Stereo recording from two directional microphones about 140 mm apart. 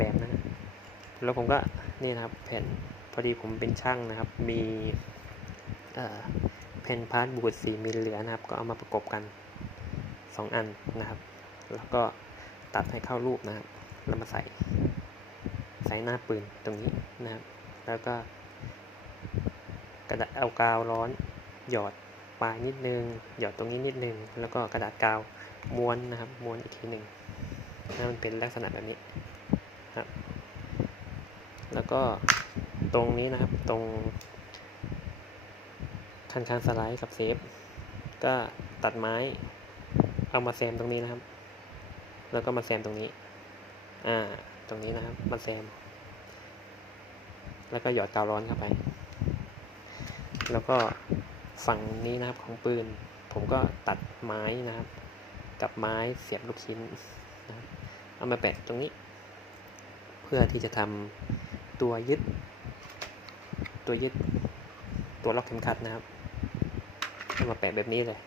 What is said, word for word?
แปดนะแล้วผมก็นี่นะครับแผ่นพอดีผมเป็นช่างนะครับมีแผ่นพาร์ทบูทสี่มิลเหลือนะครับก็เอามาประกบกันสองอันนะครับแล้วก็ตัดให้เข้ารูปนะครับแล้วมาใส่ใส่หน้าปืนตรงนี้นะครับแล้วก็กระดาษเอากาวร้อนหยอดปลายนิดนึงหยอดตรงนี้นิดนึงแล้วก็กระดาษกาวม้วนนะครับม้วนอีกทีหนึ่งนั่นมันเป็นลักษณะแบบนี้ครับแล้วก็ตรงนี้นะครับตรงคันคานสไลด์กับเซฟก็ตัดไม้เอามาแซมตรงนี้นะครับแล้วก็มาแซมตรงนี้อ่าตรงนี้นะครับมาแซมแล้วก็หยอดกาวร้อนเข้าไปแล้วก็ฝั่งนี้นะครับของปืนผมก็ตัดไม้นะครับกับไม้เสียบลูกชิ้นนะครับเอามาแปะตรงนี้เพื่อที่จะทำตัวยึดตัวยึดตัวล็อกเข็มขัดนะครับเอามาแปะแบบนี้เลย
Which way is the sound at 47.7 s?
30° left (ahead or behind).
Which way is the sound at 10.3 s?
25° left (ahead or behind).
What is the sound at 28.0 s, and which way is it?
Speech, 25° left (ahead or behind).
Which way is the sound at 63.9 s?
25° left (ahead or behind).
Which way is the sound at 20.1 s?
25° left (ahead or behind).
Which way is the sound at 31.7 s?
25° left (ahead or behind).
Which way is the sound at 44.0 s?
30° left (ahead or behind).